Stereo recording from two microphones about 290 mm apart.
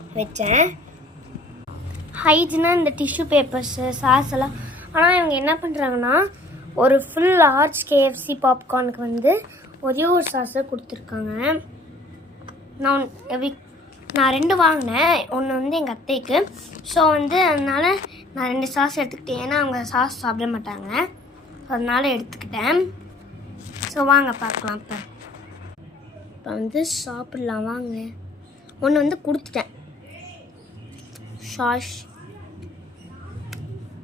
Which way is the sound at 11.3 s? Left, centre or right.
Centre.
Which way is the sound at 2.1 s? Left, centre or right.
Centre.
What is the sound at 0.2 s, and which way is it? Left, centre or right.
A woman's voice, right.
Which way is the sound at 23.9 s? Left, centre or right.
Centre.